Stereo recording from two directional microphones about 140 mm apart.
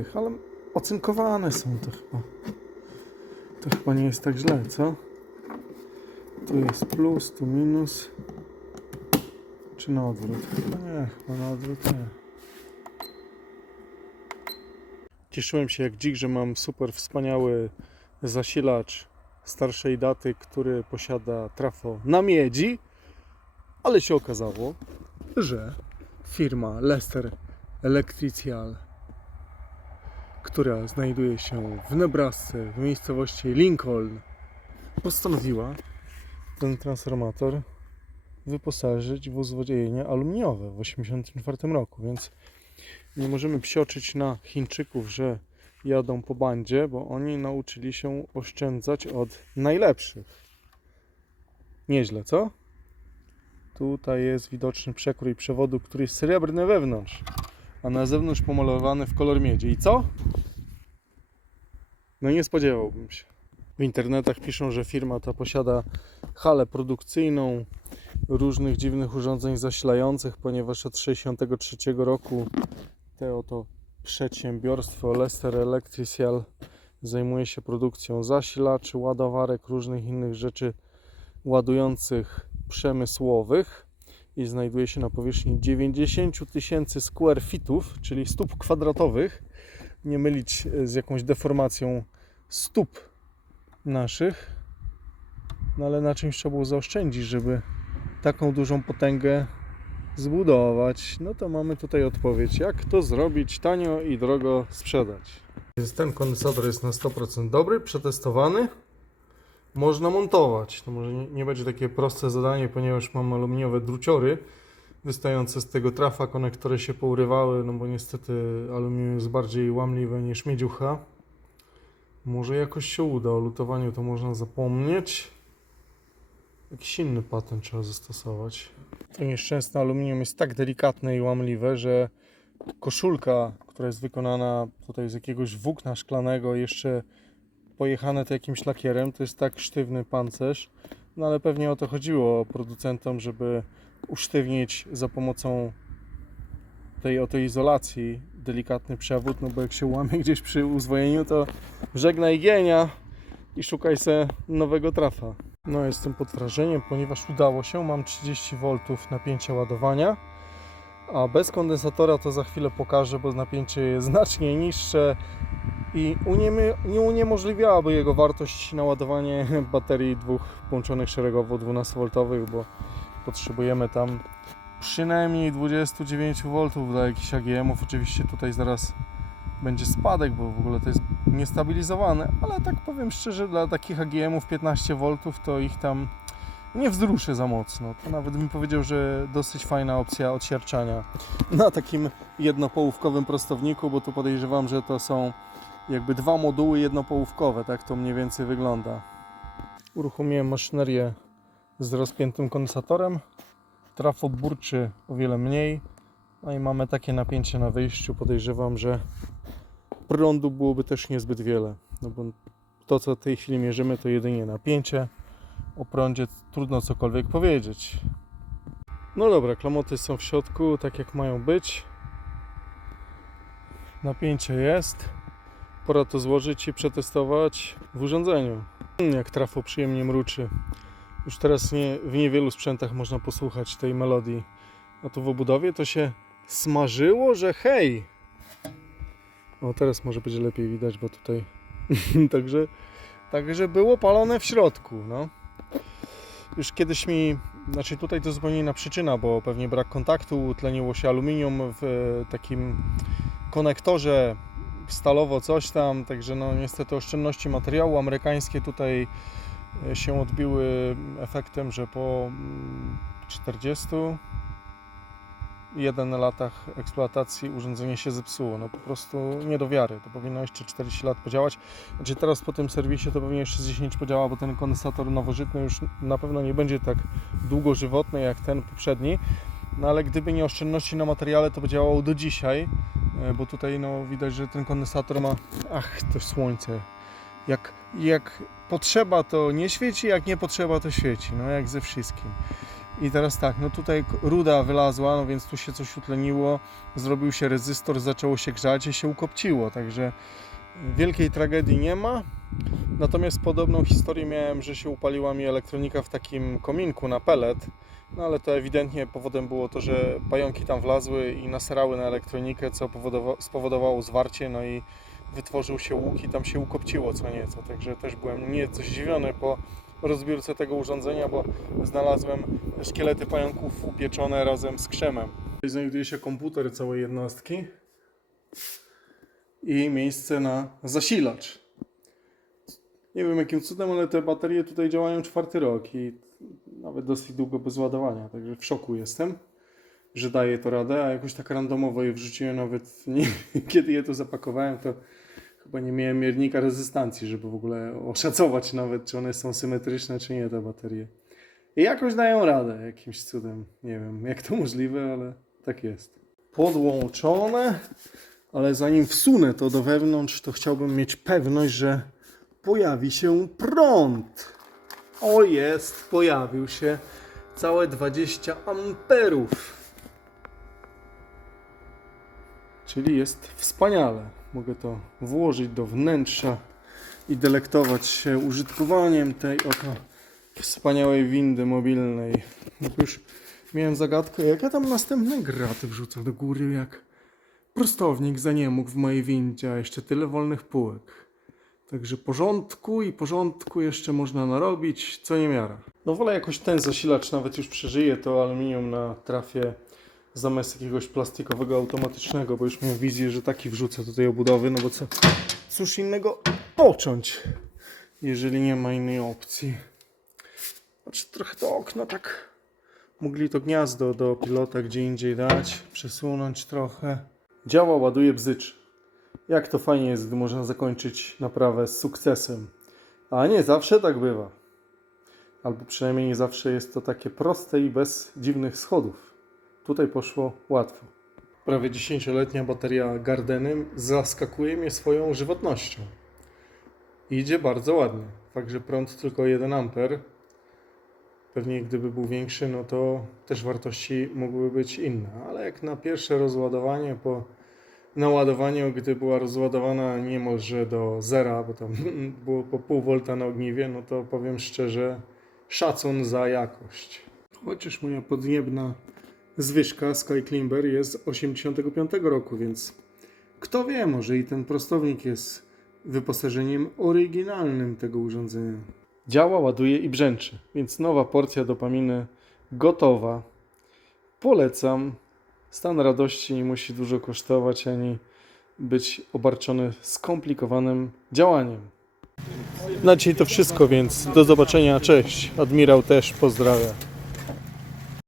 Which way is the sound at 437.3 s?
5° right (ahead or behind).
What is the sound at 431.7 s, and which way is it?
Speech, 5° right (ahead or behind).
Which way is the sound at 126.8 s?
5° right (ahead or behind).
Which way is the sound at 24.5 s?
Centre (ahead or behind).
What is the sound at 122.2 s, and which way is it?
Speech, 10° right (ahead or behind).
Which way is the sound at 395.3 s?
10° right (ahead or behind).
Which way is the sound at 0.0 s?
15° right (ahead or behind).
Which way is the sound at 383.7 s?
5° right (ahead or behind).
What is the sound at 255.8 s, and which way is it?
Speech, centre (ahead or behind).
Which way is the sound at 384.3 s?
25° right (ahead or behind).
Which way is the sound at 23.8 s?
15° right (ahead or behind).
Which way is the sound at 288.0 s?
5° right (ahead or behind).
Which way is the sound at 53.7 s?
10° right (ahead or behind).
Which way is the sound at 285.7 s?
15° right (ahead or behind).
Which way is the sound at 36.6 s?
25° right (ahead or behind).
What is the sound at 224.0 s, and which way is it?
Speech, 5° right (ahead or behind).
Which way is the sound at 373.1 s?
10° right (ahead or behind).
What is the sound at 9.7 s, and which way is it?
Speech, 15° right (ahead or behind).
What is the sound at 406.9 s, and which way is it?
Speech, 30° right (ahead or behind).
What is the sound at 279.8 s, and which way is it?
Speech, 5° right (ahead or behind).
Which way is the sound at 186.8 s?
10° right (ahead or behind).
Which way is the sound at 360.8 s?
20° right (ahead or behind).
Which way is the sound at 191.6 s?
20° right (ahead or behind).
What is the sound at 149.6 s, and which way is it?
Speech, 15° right (ahead or behind).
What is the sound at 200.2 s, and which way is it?
Speech, 10° right (ahead or behind).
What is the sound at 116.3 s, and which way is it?
Speech, 5° right (ahead or behind).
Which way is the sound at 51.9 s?
15° right (ahead or behind).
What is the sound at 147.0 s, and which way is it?
Speech, 10° right (ahead or behind).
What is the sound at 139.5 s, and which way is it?
Speech, 10° right (ahead or behind).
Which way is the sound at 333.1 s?
5° right (ahead or behind).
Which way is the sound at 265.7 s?
Centre (ahead or behind).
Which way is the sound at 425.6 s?
15° right (ahead or behind).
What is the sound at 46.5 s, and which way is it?
Speech, 10° right (ahead or behind).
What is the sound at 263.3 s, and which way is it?
Speech, 5° right (ahead or behind).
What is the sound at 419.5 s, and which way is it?
Speech, 15° right (ahead or behind).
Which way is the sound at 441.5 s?
5° right (ahead or behind).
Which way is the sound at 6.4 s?
15° right (ahead or behind).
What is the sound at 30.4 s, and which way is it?
Speech, 10° right (ahead or behind).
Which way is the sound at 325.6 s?
5° right (ahead or behind).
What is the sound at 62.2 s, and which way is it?
Speech, 15° right (ahead or behind).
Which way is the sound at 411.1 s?
10° right (ahead or behind).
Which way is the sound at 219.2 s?
5° right (ahead or behind).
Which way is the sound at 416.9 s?
20° right (ahead or behind).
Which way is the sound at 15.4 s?
10° right (ahead or behind).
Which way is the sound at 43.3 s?
15° right (ahead or behind).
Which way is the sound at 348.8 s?
5° right (ahead or behind).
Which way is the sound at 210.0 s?
15° right (ahead or behind).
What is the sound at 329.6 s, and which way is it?
Speech, 5° right (ahead or behind).